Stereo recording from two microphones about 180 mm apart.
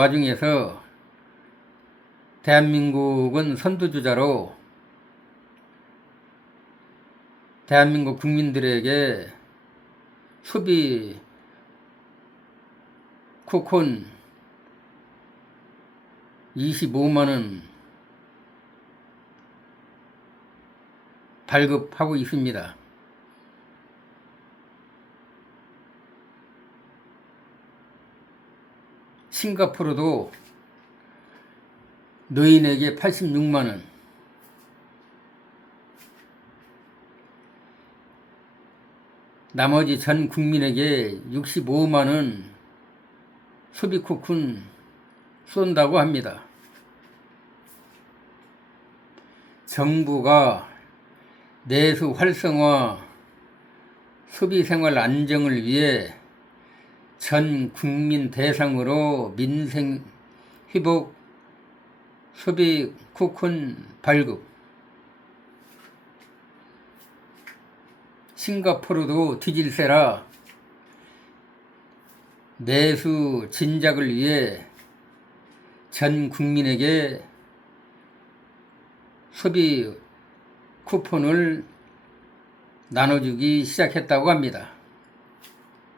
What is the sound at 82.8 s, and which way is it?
Speech, 5° right (ahead or behind).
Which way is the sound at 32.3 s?
15° right (ahead or behind).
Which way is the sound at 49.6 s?
15° right (ahead or behind).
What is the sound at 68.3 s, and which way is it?
Speech, 5° right (ahead or behind).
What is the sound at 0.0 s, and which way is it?
Speech, 5° right (ahead or behind).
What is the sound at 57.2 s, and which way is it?
Speech, 5° right (ahead or behind).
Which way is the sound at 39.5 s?
10° right (ahead or behind).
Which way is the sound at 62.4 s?
Centre (ahead or behind).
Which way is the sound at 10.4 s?
5° right (ahead or behind).